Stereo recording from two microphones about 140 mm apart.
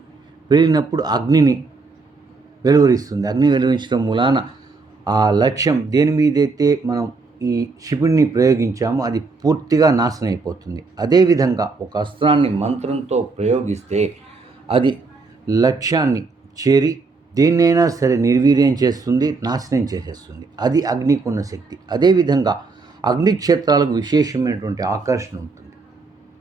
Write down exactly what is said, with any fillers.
పేలినప్పుడు అగ్నిని వెలువరిస్తుంది. అగ్ని వెలువరించడం మూలాన ఆ లక్ష్యం దేని మీదైతే మనం ఈ క్షిపణిని ప్రయోగించామో అది పూర్తిగా నాశనం అయిపోతుంది. అదేవిధంగా ఒక అస్త్రాన్ని మంత్రంతో ప్రయోగిస్తే అది లక్ష్యాన్ని చేరి దేన్నైనా సరే నిర్వీర్యం చేస్తుంది, నాశనం చేసేస్తుంది. అది అగ్నికి ఉన్న శక్తి. అదేవిధంగా అగ్నిక్షేత్రాలకు విశేషమైనటువంటి ఆకర్షణ ఉంటుంది.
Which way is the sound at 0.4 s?
30° right (ahead or behind).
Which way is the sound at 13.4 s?
55° right (ahead or behind).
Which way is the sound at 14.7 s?
35° right (ahead or behind).